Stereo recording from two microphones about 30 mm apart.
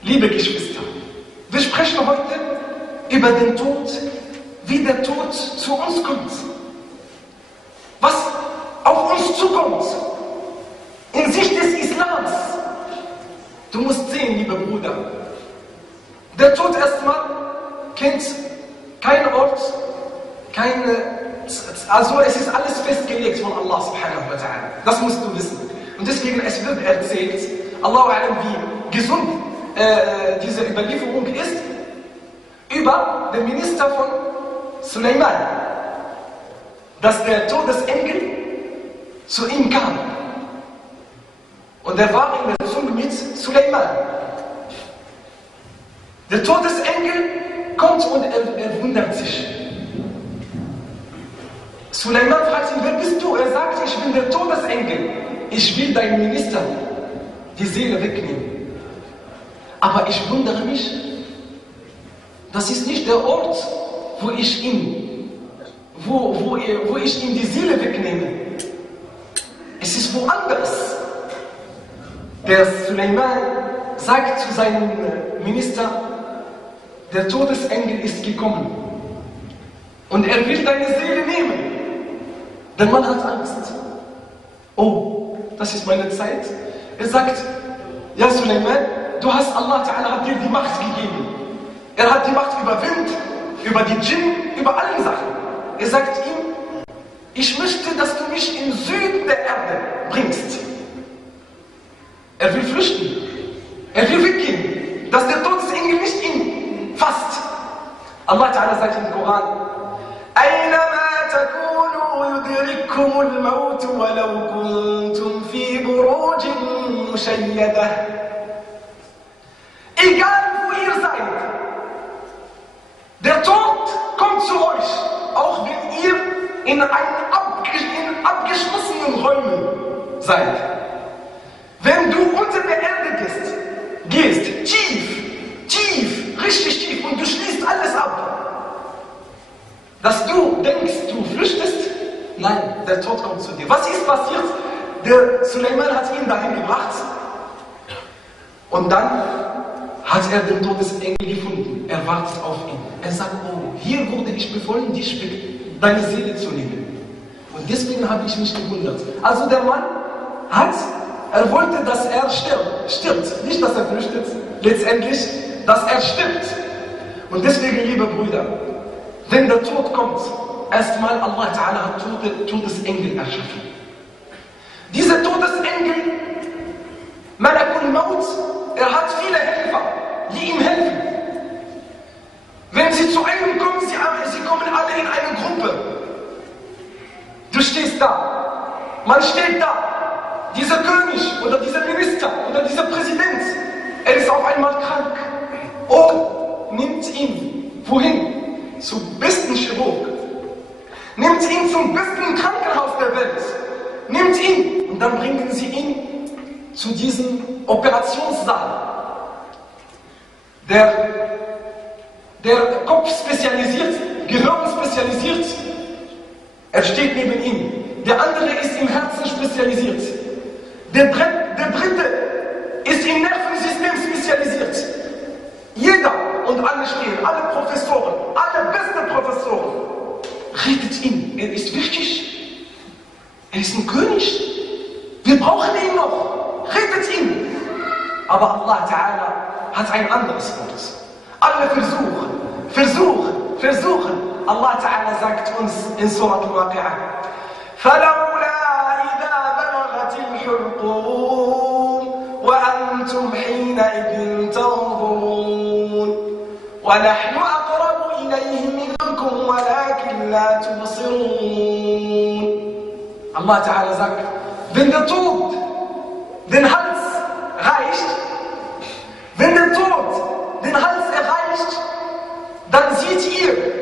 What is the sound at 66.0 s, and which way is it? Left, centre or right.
A man's voice, centre.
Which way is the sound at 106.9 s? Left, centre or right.
Centre.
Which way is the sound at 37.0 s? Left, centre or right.
Centre.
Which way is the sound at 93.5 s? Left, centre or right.
Centre.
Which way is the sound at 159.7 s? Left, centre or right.
Centre.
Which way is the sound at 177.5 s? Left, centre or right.
Centre.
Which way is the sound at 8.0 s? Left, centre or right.
Centre.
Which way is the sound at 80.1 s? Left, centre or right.
Centre.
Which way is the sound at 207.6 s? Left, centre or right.
Centre.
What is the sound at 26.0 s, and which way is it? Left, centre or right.
A man's voice, centre.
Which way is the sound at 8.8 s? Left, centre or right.
Centre.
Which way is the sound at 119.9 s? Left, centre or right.
Centre.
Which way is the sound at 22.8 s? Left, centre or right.
Centre.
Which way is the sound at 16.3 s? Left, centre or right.
Centre.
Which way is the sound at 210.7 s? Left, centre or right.
Centre.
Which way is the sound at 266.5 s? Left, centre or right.
Centre.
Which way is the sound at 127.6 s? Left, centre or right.
Centre.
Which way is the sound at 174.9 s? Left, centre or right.
Centre.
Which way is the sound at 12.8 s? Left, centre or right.
Centre.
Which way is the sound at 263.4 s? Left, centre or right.
Centre.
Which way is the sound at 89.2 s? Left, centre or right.
Centre.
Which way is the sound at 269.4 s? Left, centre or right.
Centre.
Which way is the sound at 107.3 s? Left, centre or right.
Centre.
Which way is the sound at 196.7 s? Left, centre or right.
Centre.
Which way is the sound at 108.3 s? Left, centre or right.
Centre.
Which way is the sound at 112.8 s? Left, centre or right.
Centre.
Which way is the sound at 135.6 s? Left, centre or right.
Centre.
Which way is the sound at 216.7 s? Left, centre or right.
Centre.